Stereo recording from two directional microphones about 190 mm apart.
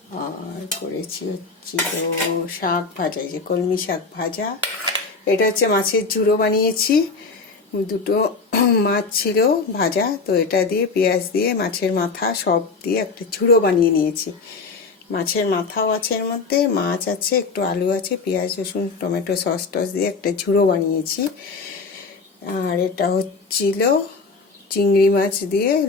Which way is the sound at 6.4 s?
50° left (ahead or behind).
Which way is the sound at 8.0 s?
55° left (ahead or behind).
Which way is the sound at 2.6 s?
50° left (ahead or behind).